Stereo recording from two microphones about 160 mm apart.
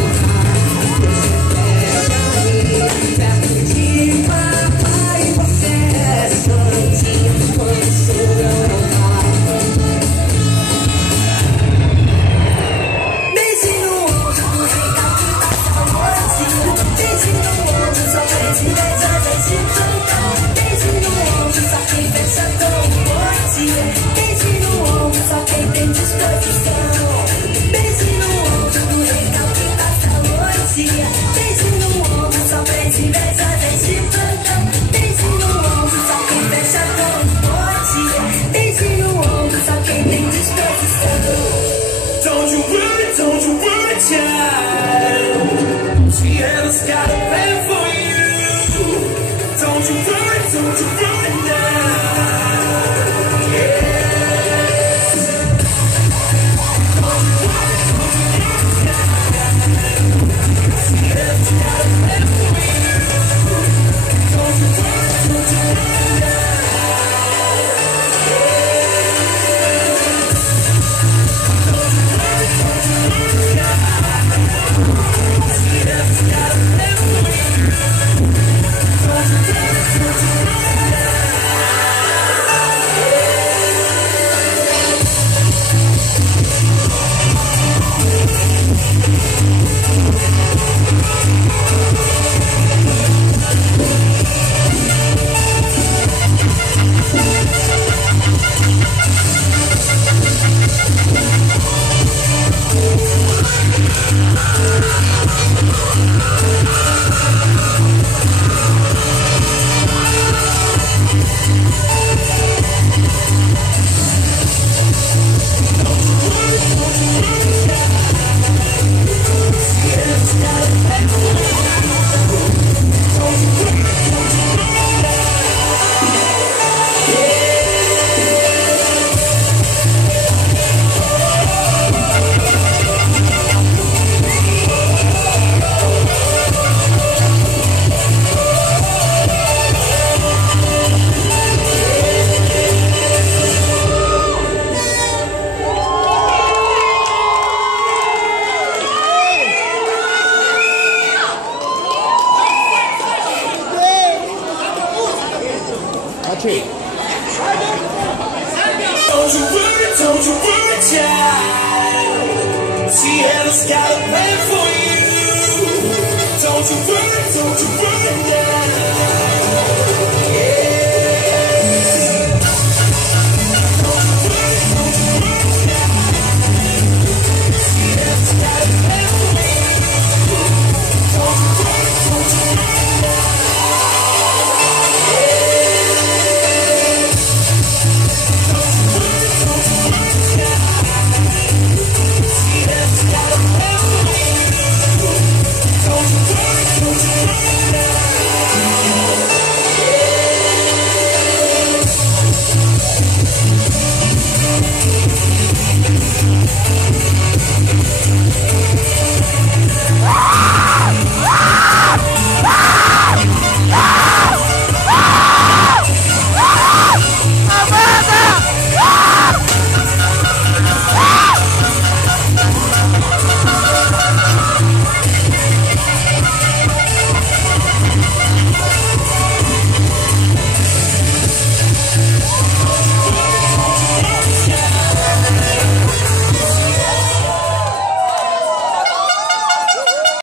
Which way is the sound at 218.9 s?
15° right (ahead or behind).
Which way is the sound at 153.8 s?
55° right (ahead or behind).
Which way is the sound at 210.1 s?
10° right (ahead or behind).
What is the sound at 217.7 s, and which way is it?
Music, 15° right (ahead or behind).